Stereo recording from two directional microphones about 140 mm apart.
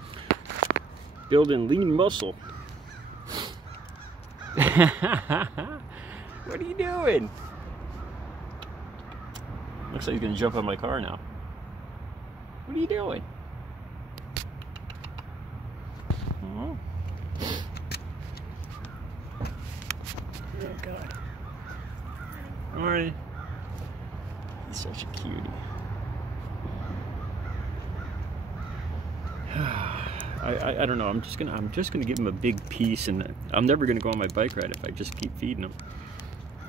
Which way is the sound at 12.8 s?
45° right (ahead or behind).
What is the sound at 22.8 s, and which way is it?
Speech, 90° right.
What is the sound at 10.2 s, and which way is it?
Speech, 35° right (ahead or behind).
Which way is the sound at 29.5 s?
40° right (ahead or behind).